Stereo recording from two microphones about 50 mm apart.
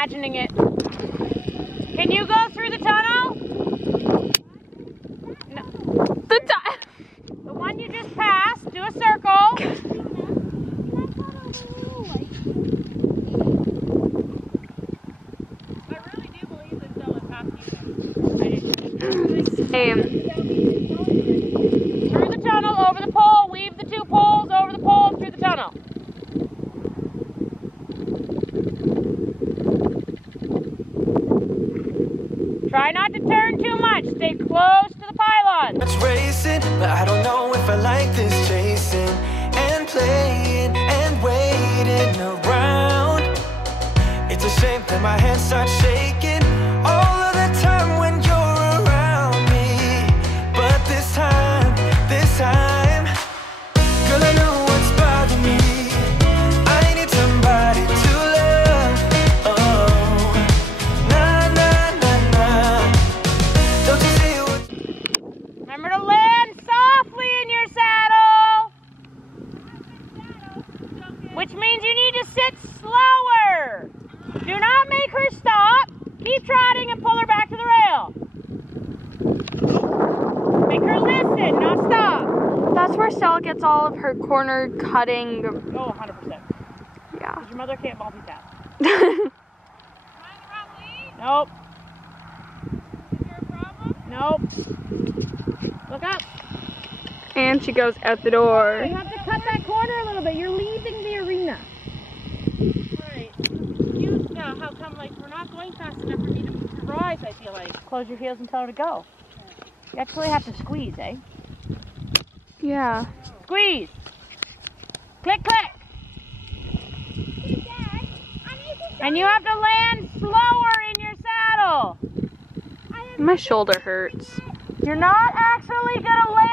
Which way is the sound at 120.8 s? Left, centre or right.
Left.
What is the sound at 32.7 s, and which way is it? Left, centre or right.
Vehicle, left.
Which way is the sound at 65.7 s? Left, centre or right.
Left.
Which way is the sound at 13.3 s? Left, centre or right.
Right.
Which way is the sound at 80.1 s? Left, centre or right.
Left.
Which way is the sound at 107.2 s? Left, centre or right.
Left.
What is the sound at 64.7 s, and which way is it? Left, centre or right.
Music, right.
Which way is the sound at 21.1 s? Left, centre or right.
Right.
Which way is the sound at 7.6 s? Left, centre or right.
Left.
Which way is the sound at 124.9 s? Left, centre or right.
Left.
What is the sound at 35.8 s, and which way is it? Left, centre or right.
Music, centre.